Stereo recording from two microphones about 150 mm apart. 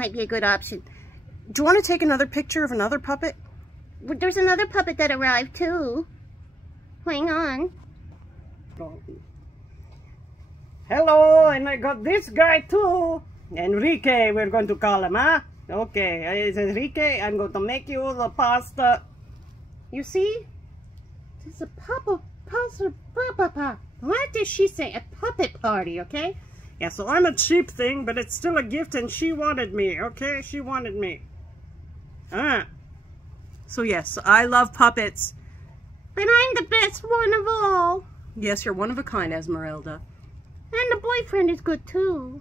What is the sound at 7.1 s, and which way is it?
A man's voice, 10° left (ahead or behind).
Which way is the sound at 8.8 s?
15° left (ahead or behind).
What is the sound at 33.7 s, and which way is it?
A woman's voice, 10° left (ahead or behind).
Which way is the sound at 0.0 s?
10° left (ahead or behind).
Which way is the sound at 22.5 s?
10° left (ahead or behind).